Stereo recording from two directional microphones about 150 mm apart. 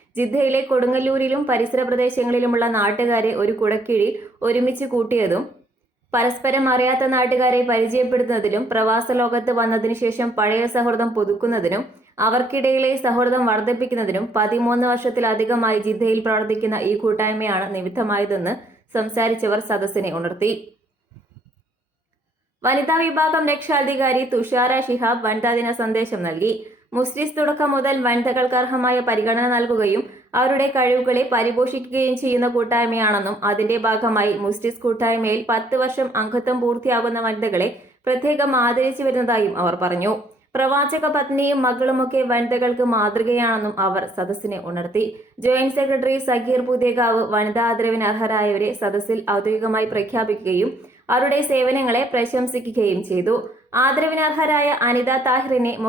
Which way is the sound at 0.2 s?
15° right (ahead or behind).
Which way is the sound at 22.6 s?
15° right (ahead or behind).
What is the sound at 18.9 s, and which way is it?
A woman's voice, 15° right (ahead or behind).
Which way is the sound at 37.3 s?
15° right (ahead or behind).